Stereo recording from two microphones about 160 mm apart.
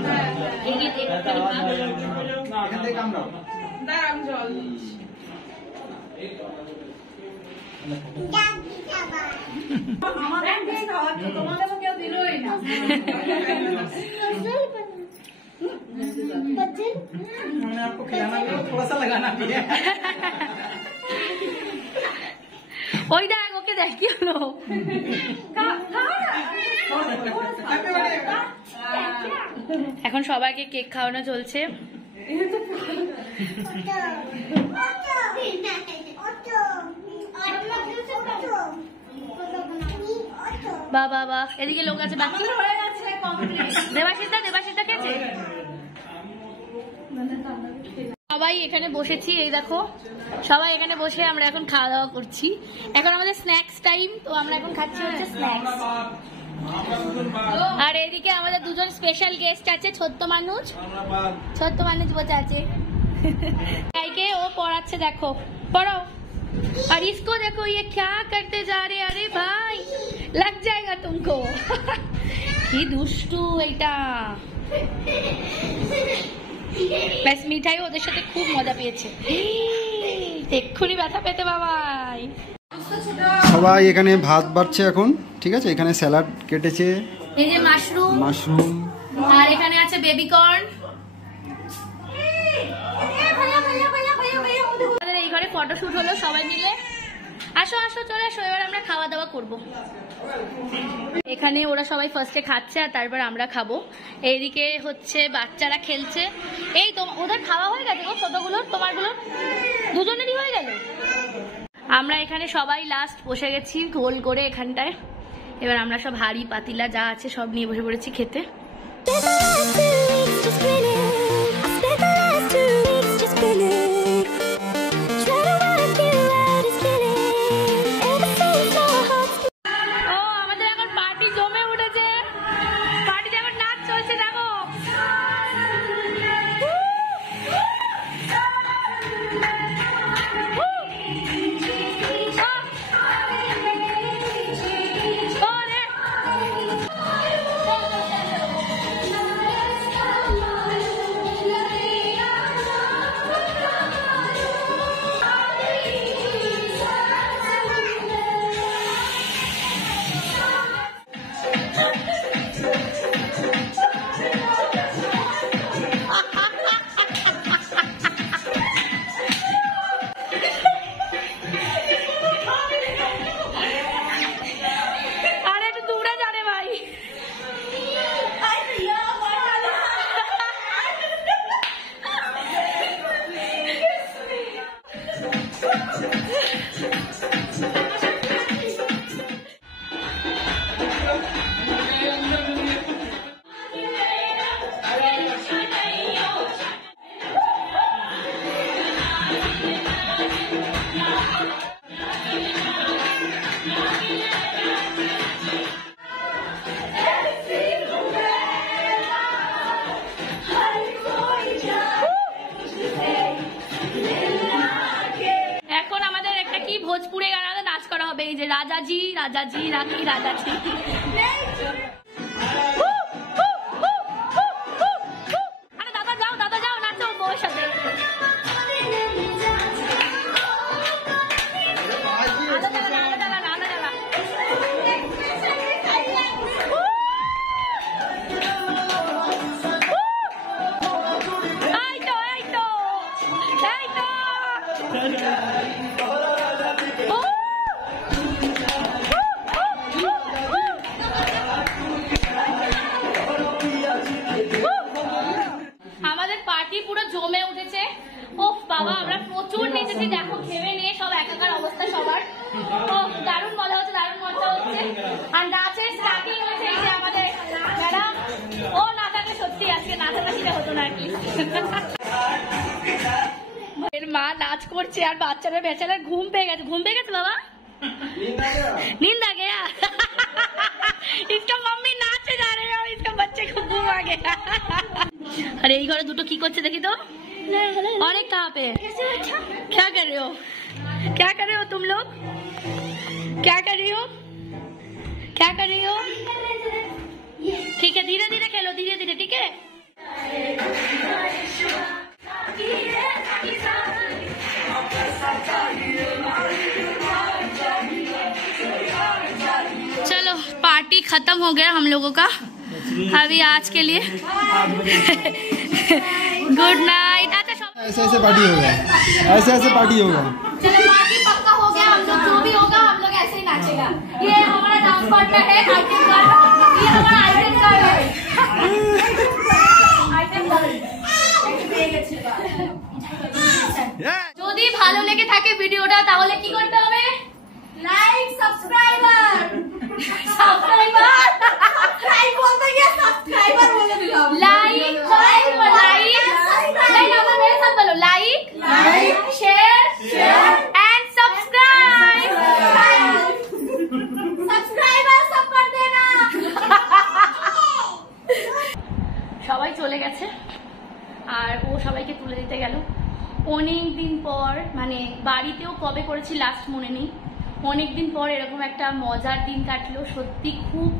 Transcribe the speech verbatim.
এখান থেকে কামড়াও দাঁড়ান জল আমাদের দিয়ে খাওয়াচ্ছ তোমাদের তো কেউ দিলই না मैंने आपको खिलाना भी थोड़ा सा लगाना भी है ওই দেখ ওকে দেখ কি হলো এখন সবাইকে কেক খাওয়ানো চলছে বা বাবা এদিকে লোক আছে বাকি হয়ে গেছে কমপ্লিট দেবাশিসদা দেবাশিসদা খেয়েছে সবাই এখানে বসেছি এই দেখো সবাই এখানে বসে আমরা এখন খাওয়া দাওয়া করছি এখন আমাদের স্ন্যাক্স টাইম তো আমরা এখন খাচ্ছি হচ্ছে স্ন্যাক্স আর এদিকে আমাদের দুজন স্পেশাল গেস্ট আছে ছোট্ট মানুষ ছোট্ট মানুষ বসে আছে কাইকে ও পড়াচ্ছে দেখো পড়ো और इसको देखो ये क्या करते जा रहे अरे भाई लग जाएगा तुमको की दुष्टू এটা বেশ মিঠাই ওদের সাথে খুব মজা পেয়েছে এক্ষুনি ব্যথা পেতে বাবাই সবাই এখানে ভাত বাড়ছে এখন ঠিক আছে এখানে স্যালাড কেটেছে এই যে মাশরুম মাশরুম আর এখানে আছে বেবি কর্ন আমাদের এই ঘরে ফটোশুট হলো সবাই মিলে আসো আসো চলে আসো এবার আমরা খাওয়া দাওয়া করব এখানে ওরা সবাই ফার্স্টে খাচ্ছে আর তারপর আমরা খাবো এইদিকে হচ্ছে বাচ্চারা খেলছে এই তো ওদের খাওয়া হয়ে গেছে গো ছোটগুলোর তোমারগুলোর দুজনেরই হয়ে গেল আমরা এখানে সবাই লাস্ট বসে গেছি গোল করে এখানটায় এবার আমরা সব হাড়ি পাতিলা যা আছে সব নিয়ে বসে পড়েছি খেতে ভোজপুরে গানে নাচ করা হবে, এই যে রাজাজি রাজাজি রাখি রাজাজি। আরে দাদা যাও দাদা যাও নাচো বউর সাথে। আমাদের পার্টি পুরো জমে উঠেছে। ওফ বাবা আমরা প্রচুর নেচেছি, দেখো খেয়ে নিয়ে সব একাকার অবস্থা সবার। ও দারুণ মজা হচ্ছে, দারুণ মজা হচ্ছে। আর নাচের স্টার্টিং হয়েছে এই যে আমাদের ম্যাডাম, ও না থাকলে সত্যি আজকে নাচানাচিটা হতো না আর কি। এর মা নাচ করছে আর বাচ্চারা বেচারা ঘুম পেয়ে গেছে। ঘুম পেয়ে গেছে বাবা, नींद आ गया। इसका मम्मी नाचे जा रहे हैं और इसका बच्चे को घूम आ गया। अरे ये घरे दुटो की करছে देखी तो। और एक कहाँ पे? क्या कर रहे हो? क्या कर रहे हो तुम लोग? क्या कर रही हो? क्या कर रही हो? ठीक है धीरे धीरे खेलो, धीरे धीरे ठीक है। चलो पार्टी खत्म हो गया हम लोगों का अभी आज के लिए। Good night. ऐसे ऐसे पार्टी होगा, ऐसे ऐसे पार्टी होगा। चलो पार्टी पक्का हो गया, हम लोग जो भी होगा हम लोग ऐसे ही नाचेगा। ये हमारा डांस पार्टनर है आइटम कार्ड, ये हमारा आइटम कार्ड है आइटम कार्ड। যদি ভালো লেগে থাকে ভিডিওটা তাহলে কি করতে হবে? লাইক সাবস্ক্রাইবার সাবস্ক্রাইবার সাবস্ক্রাইব বলতে গিয়ে সাবস্ক্রাইবার বলে দিলাম। লাইক লাইক লাইক লাইক আমরা मेरे साथ बोलो like like share share and subscribe. Subscriber সব कर देना। সবাই চলে গেছে আর ও সবাইকে তুলে দিতে গেল। অনেক দিন পর, মানে বাড়িতেও কবে করেছি লাস্ট মনে নেই, অনেক দিন পর এরকম একটা মজার দিন কাটলো, সত্যি খুব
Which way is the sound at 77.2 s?
5° left (ahead or behind).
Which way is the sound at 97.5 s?
5° right (ahead or behind).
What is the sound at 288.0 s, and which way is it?
A woman's voice, 25° left (ahead or behind).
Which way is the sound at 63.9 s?
Centre (ahead or behind).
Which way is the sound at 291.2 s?
15° left (ahead or behind).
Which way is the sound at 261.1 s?
20° left (ahead or behind).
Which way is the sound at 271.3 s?
5° left (ahead or behind).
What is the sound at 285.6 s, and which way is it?
A woman's voice, 5° right (ahead or behind).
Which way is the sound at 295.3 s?
20° left (ahead or behind).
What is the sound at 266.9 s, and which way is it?
Chatter, 15° left (ahead or behind).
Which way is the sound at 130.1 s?
15° left (ahead or behind).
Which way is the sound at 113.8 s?
20° right (ahead or behind).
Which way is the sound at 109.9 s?
Centre (ahead or behind).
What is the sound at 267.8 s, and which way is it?
Music, 15° left (ahead or behind).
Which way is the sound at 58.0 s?
15° right (ahead or behind).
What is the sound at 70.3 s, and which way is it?
A woman's voice, centre (ahead or behind).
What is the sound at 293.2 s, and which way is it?
A woman's voice, 20° left (ahead or behind).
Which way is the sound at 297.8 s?
10° left (ahead or behind).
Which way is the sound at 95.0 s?
15° right (ahead or behind).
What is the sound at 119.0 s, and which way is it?
Music, centre (ahead or behind).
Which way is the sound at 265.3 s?
15° left (ahead or behind).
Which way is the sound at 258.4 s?
10° left (ahead or behind).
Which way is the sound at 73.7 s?
5° right (ahead or behind).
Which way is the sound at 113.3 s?
10° right (ahead or behind).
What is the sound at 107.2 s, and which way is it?
A woman's voice, 15° right (ahead or behind).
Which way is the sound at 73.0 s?
30° right (ahead or behind).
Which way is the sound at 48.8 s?
15° right (ahead or behind).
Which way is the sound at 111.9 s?
10° right (ahead or behind).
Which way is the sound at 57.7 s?
5° right (ahead or behind).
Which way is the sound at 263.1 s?
10° left (ahead or behind).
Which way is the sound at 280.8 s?
5° left (ahead or behind).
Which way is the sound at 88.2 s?
Centre (ahead or behind).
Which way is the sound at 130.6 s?
30° left (ahead or behind).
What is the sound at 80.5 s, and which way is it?
Speech, centre (ahead or behind).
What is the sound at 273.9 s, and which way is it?
A woman's voice, centre (ahead or behind).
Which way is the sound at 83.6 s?
10° right (ahead or behind).